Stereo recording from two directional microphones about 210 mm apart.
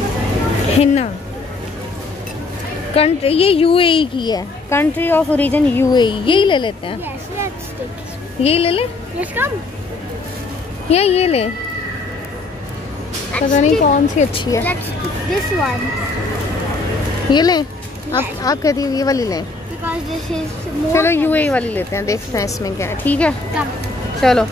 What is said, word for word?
हिन्ना कंट्री, ये यूएई की है, कंट्री ऑफ ओरिजिन यूएई। यही ले लेते हैं। yes, यही ले ले yes, या ये ले, पता नहीं कौन सी अच्छी है। this one. ये ले। yes. आप आप कहती है ये वाली लें। चलो यूएई वाली लेते हैं, देखते हैं इसमें क्या है। ठीक है चलो।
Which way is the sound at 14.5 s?
10° left (ahead or behind).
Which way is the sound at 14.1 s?
25° left (ahead or behind).